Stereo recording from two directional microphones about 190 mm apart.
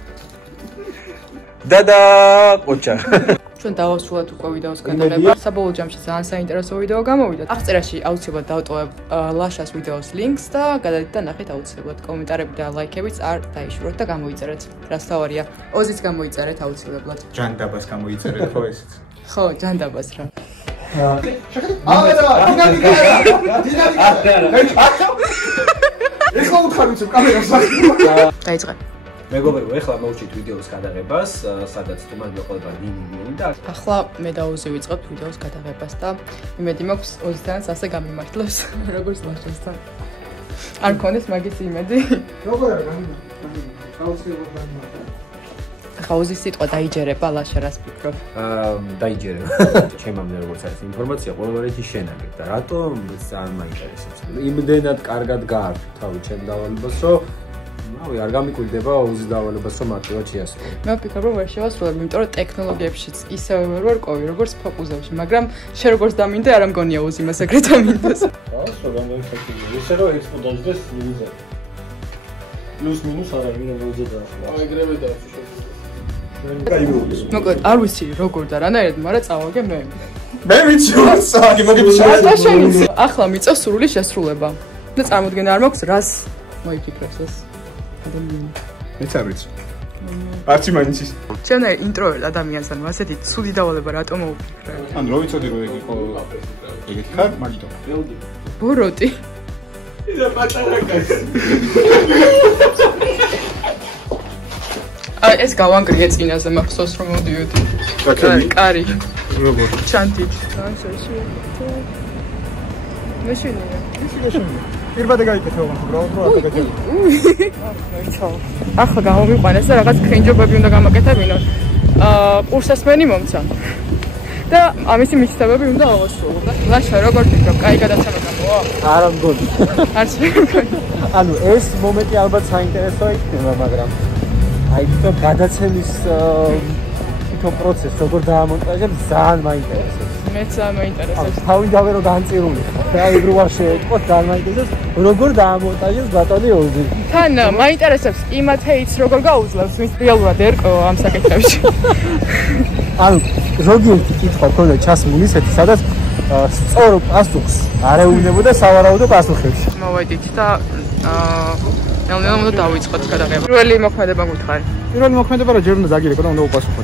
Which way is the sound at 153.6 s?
15° right (ahead or behind).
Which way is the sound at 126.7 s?
Centre (ahead or behind).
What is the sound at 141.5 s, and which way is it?
Speech, 15° right (ahead or behind).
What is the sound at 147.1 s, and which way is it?
Speech, 5° right (ahead or behind).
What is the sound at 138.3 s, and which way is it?
Speech, 15° right (ahead or behind).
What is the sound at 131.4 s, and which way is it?
Speech, 20° right (ahead or behind).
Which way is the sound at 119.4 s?
10° right (ahead or behind).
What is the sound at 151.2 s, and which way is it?
Speech, 35° right (ahead or behind).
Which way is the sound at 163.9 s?
15° left (ahead or behind).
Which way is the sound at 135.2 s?
15° right (ahead or behind).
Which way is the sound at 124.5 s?
5° right (ahead or behind).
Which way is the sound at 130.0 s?
Centre (ahead or behind).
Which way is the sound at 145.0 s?
35° right (ahead or behind).